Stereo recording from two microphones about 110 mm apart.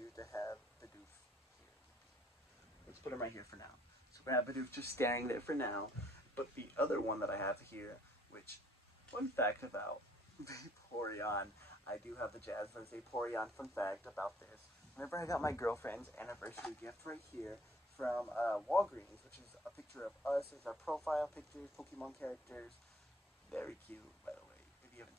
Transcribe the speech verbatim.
to have Bidoof here. Let's put him right here for now. So we're going to have Bidoof just standing there for now. But the other one that I have here, which, fun fact about Vaporeon, I do have the Jasmine's Vaporeon. Fun fact about this. Remember I got my girlfriend's anniversary gift right here from uh, Walgreens, which is a picture of us. There's our profile pictures, Pokemon characters. Very cute, by the way, if you haven't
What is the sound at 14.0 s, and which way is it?
Speech, 10° left (ahead or behind).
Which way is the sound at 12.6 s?
25° left (ahead or behind).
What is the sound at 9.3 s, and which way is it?
Speech, 25° left (ahead or behind).